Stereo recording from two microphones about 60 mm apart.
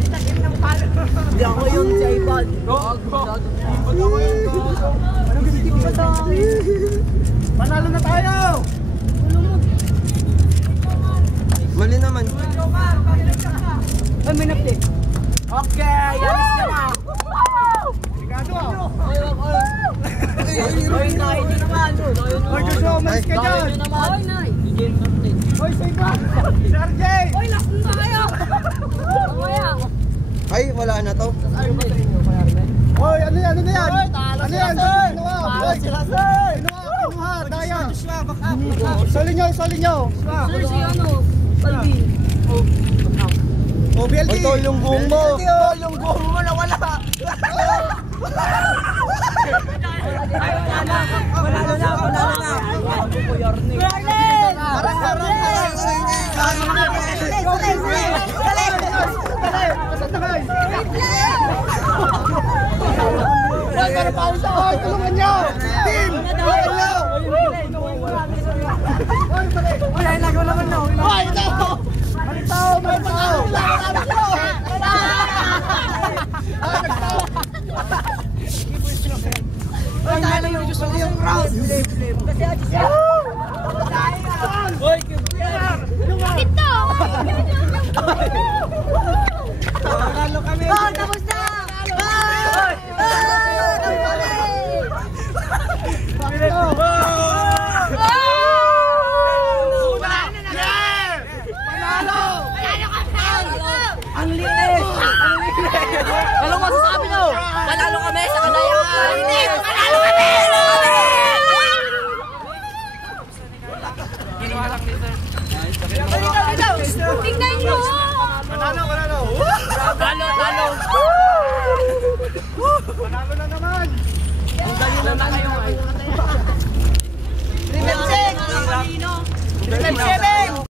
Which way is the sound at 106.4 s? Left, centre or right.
Left.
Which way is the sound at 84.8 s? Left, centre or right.
Left.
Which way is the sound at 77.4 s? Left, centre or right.
Right.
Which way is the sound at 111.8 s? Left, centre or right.
Left.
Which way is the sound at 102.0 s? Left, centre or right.
Right.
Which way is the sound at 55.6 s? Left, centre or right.
Centre.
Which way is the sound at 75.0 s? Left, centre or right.
Centre.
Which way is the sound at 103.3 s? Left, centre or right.
Right.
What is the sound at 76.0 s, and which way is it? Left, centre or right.
Hubbub, centre.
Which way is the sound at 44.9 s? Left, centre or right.
Centre.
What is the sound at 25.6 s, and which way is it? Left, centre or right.
Speech, left.